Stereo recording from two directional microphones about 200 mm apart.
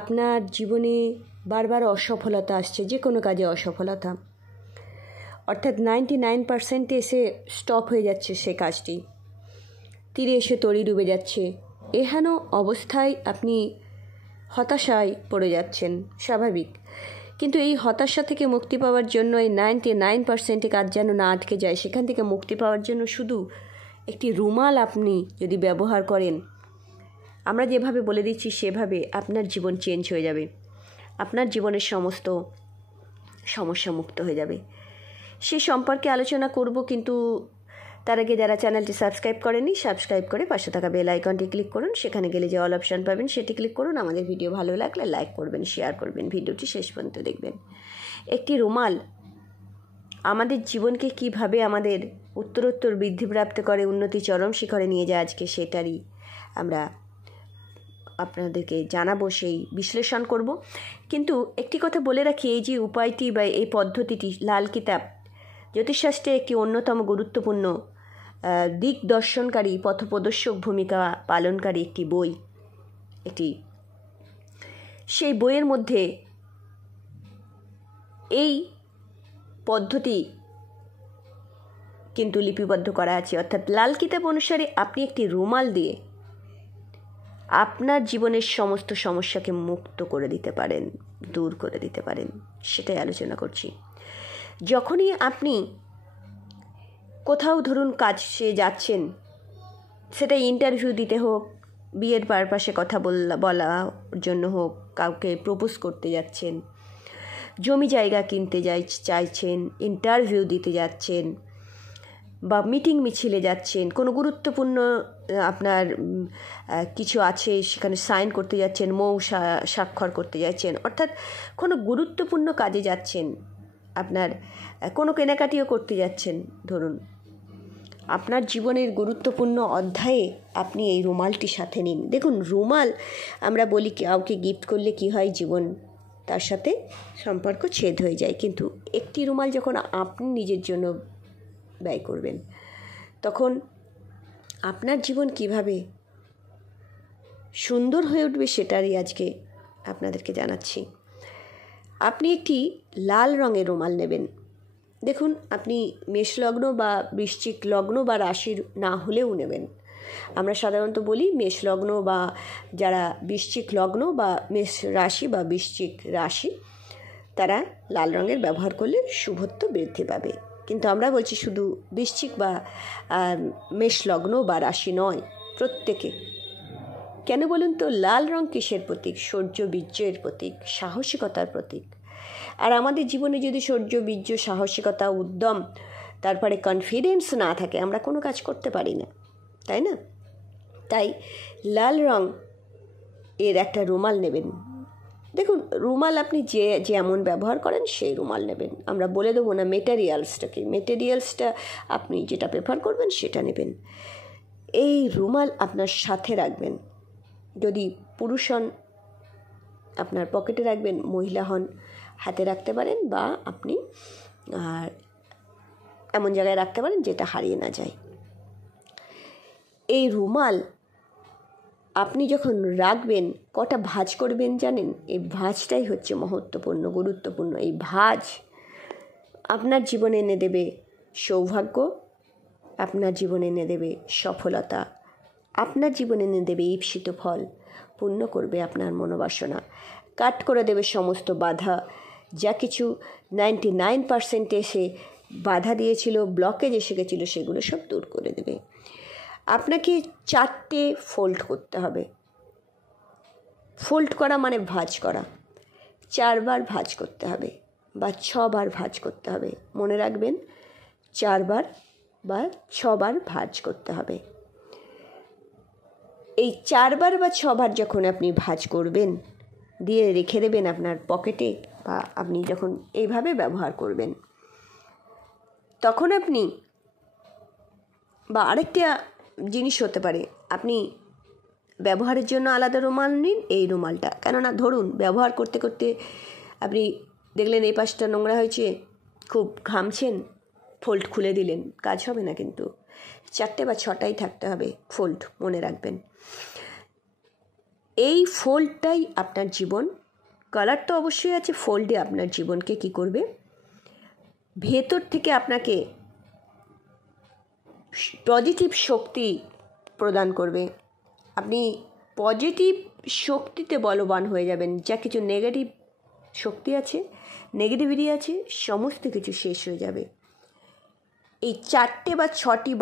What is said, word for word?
আপনার জীবনে বারবার অসফলতা আসছে, যে কোনো কাজে অসফলতা, অর্থাৎ নাইনটি নাইন পার্সেন্টে এসে স্টপ হয়ে যাচ্ছে সে কাজটি, তীরে এসে তরি ডুবে যাচ্ছে, এহেন অবস্থায় আপনি হতাশায় পড়ে যাচ্ছেন, স্বাভাবিক। কিন্তু এই হতাশা থেকে মুক্তি পাওয়ার জন্য, এই নাইনটি নাইন পার্সেন্টে কাজ যেন না আটকে যায়, সেখান থেকে মুক্তি পাওয়ার জন্য শুধু একটি রুমাল আপনি যদি ব্যবহার করেন, আমরা যেভাবে বলে দিচ্ছি সেভাবে, আপনার জীবন চেঞ্জ হয়ে যাবে, আপনার জীবনের সমস্ত সমস্যা মুক্ত হয়ে যাবে। সে সম্পর্কে আলোচনা করব, কিন্তু তার আগে যারা চ্যানেলটি সাবস্ক্রাইব করেনি, সাবস্ক্রাইব করে পাশে থাকা বেল আইকনটি ক্লিক করুন। সেখানে গেলে যে অল অপশান পাবেন সেটি ক্লিক করুন। আমাদের ভিডিও ভালো লাগলে লাইক করবেন, শেয়ার করবেন, ভিডিওটি শেষ পর্যন্ত দেখবেন। একটি রুমাল আমাদের জীবনকে কিভাবে আমাদের উত্তরোত্তর বৃদ্ধিপ্রাপ্ত করে, উন্নতি চরম শিখরে নিয়ে যায়, আজকে সেটারই আমরা আপনাদেরকে জানাবো, সেই বিশ্লেষণ করব। কিন্তু একটি কথা বলে রাখি, এই যে উপায়টি বা এই পদ্ধতিটি, লাল কিতাব জ্যোতিষশাস্ত্রে একটি অন্যতম গুরুত্বপূর্ণ দিক দর্শনকারী, পথপ্রদর্শক ভূমিকা পালনকারী একটি বই এটি। সেই বইয়ের মধ্যে এই পদ্ধতি কিন্তু লিপিবদ্ধ করা আছে, অর্থাৎ লাল কিতাব অনুসারে আপনি একটি রুমাল দিয়ে আপনার জীবনের সমস্ত সমস্যাকে মুক্ত করে দিতে পারেন, দূর করে দিতে পারেন, সেটাই আলোচনা করছি। যখনই আপনি কোথাও ধরুন কাজে যাচ্ছেন, সেটা ইন্টারভিউ দিতে হোক, বিয়ের পারপাসে কথা বলা বলার জন্য হোক, কাউকে প্রপোজ করতে যাচ্ছেন, জমি জায়গা কিনতে যাই চাইছেন, ইন্টারভিউ দিতে যাচ্ছেন, বা মিটিং মিছিলে যাচ্ছেন, কোনো গুরুত্বপূর্ণ আপনার কিছু আছে সেখানে সাইন করতে যাচ্ছেন, মৌ স্বাক্ষর করতে যাচ্ছেন, অর্থাৎ কোনো গুরুত্বপূর্ণ কাজে যাচ্ছেন, আপনার কোনো কেনাকাটিও করতে যাচ্ছেন, ধরুন আপনার জীবনের গুরুত্বপূর্ণ অধ্যায়ে আপনি এই রুমালটি সাথে নিন। দেখুন, রুমাল আমরা বলি কাউকে গিফট করলে কি হয়, জীবন তার সাথে সম্পর্ক ছেদ হয়ে যায়, কিন্তু একটি রুমাল যখন আপনি নিজের জন্য ব্যয় করবেন, তখন আপনার জীবন কিভাবে সুন্দর হয়ে উঠবে সেটারই আজকে আপনাদেরকে জানাচ্ছি। আপনি একটি লাল রঙের রুমাল নেবেন। দেখুন, আপনি মেষ লগ্ন বা বৃশ্চিক লগ্ন বা রাশির না হলেও নেবেন। আমরা সাধারণত বলি মেষ লগ্ন বা যারা বৃশ্চিক লগ্ন বা মেষ রাশি বা বৃশ্চিক রাশি, তারা লাল রঙের ব্যবহার করলে শুভত্ব বৃদ্ধি পাবে। কিন্তু আমরা বলছি শুধু বৃশ্চিক বা মেষ লগ্ন বা রাশি নয়, প্রত্যেকে কেন বলুন তো? লাল রং কিসের প্রতীক? শৌর্য বীর্যের প্রতীক, সাহসিকতার প্রতীক। আর আমাদের জীবনে যদি শৌর্য বীর্য সাহসিকতা উদ্যম তারপরে কনফিডেন্স না থাকে আমরা কোনো কাজ করতে পারি না, তাই না? তাই লাল রং এর একটা রুমাল নেবেন। দেখুন, রুমাল আপনি যে যেমন ব্যবহার করেন সেই রুমাল নেবেন, আমরা বলে দেবো না মেটেরিয়ালসটাকে। মেটেরিয়ালসটা আপনি যেটা প্রেফার করবেন সেটা নেবেন। এই রুমাল আপনার সাথে রাখবেন। যদি পুরুষ হন আপনার পকেটে রাখবেন, মহিলা হন হাতে রাখতে পারেন, বা আপনি আর এমন জায়গায় রাখতে পারেন যেটা হারিয়ে না যায়। এই রুমাল আপনি যখন রাখবেন কটা ভাঁজ করবেন জানেন? এই ভাঁজটাই হচ্ছে মহত্বপূর্ণ, গুরুত্বপূর্ণ। এই ভাঁজ আপনার জীবনে এনে দেবে সৌভাগ্য, আপনার জীবনে এনে দেবে সফলতা, আপনার জীবনে এনে দেবে ঈপ্সিত ফল, পূর্ণ করবে আপনার মনোবাসনা, কাট করে দেবে সমস্ত বাধা। যা কিছু নাইনটি নাইন পার্সেন্ট এসে বাধা দিয়েছিল, ব্লকেজ এসে গেছিলো, সেগুলো সব দূর করে দেবে। আপনাকে চারটে ফোল্ড করতে হবে। ফোল্ড করা মানে ভাঁজ করা। চারবার ভাঁজ করতে হবে বা ছবার ভাঁজ করতে হবে। মনে রাখবেন, চারবার বা ছবার ভাঁজ করতে হবে। এই চারবার বা ছবার যখন আপনি ভাঁজ করবেন, দিয়ে রেখে দেবেন আপনার পকেটে, বা আপনি যখন এইভাবে ব্যবহার করবেন, তখন আপনি, বা আরেকটা জিনিস হতে পারে, আপনি ব্যবহারের জন্য আলাদা রুমাল নিন, এই রুমালটা। কেননা ধরুন ব্যবহার করতে করতে আপনি দেখলেন এই পাশটা নোংরা হয়েছে, খুব ঘামছেন, ফোল্ড খুলে দিলেন, কাজ হবে না। কিন্তু চারটে বা ছটাই থাকতে হবে ফোল্ড, মনে রাখবেন। এই ফোল্ডটাই আপনার জীবন, কালার তো অবশ্যই আছে, ফোল্ডে আপনার জীবনকে কি করবে? ভেতর থেকে আপনাকে পজিটিভ শক্তি প্রদান করবে। আপনি পজিটিভ শক্তিতে বলবান হয়ে যাবেন। যা কিছু নেগেটিভ শক্তি আছে, নেগেটিভিটি আছে, সমস্ত কিছু শেষ হয়ে যাবে। এই চারটে বা ছটি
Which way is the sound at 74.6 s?
15° left (ahead or behind).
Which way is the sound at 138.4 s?
20° left (ahead or behind).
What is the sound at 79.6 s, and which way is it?
A woman's voice, 15° left (ahead or behind).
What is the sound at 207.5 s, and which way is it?
A woman's voice, 15° left (ahead or behind).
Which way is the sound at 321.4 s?
20° left (ahead or behind).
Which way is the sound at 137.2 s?
45° left (ahead or behind).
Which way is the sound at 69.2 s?
15° left (ahead or behind).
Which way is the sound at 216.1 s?
10° left (ahead or behind).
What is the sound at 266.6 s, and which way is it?
A woman's voice, 10° left (ahead or behind).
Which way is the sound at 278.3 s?
20° left (ahead or behind).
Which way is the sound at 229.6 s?
15° right (ahead or behind).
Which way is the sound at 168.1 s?
25° left (ahead or behind).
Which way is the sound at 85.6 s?
15° left (ahead or behind).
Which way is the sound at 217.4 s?
20° left (ahead or behind).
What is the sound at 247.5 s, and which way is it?
Speech, 30° left (ahead or behind).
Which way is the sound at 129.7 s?
10° left (ahead or behind).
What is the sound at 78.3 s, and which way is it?
A woman's voice, 10° left (ahead or behind).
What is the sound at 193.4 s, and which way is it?
A woman's voice, 10° left (ahead or behind).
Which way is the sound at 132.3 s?
30° left (ahead or behind).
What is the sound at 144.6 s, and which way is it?
A woman's voice, 25° left (ahead or behind).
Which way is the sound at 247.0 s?
15° left (ahead or behind).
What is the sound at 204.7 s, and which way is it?
A woman's voice, 15° left (ahead or behind).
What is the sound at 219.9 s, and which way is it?
A woman's voice, 15° left (ahead or behind).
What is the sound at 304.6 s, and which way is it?
A woman's voice, 15° left (ahead or behind).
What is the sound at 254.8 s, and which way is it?
A woman's voice, 20° left (ahead or behind).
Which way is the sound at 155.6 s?
35° left (ahead or behind).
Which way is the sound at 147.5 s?
25° left (ahead or behind).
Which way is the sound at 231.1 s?
15° left (ahead or behind).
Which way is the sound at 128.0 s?
15° left (ahead or behind).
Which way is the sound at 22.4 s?
Centre (ahead or behind).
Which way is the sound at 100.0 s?
10° left (ahead or behind).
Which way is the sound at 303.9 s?
15° left (ahead or behind).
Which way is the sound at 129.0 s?
30° right (ahead or behind).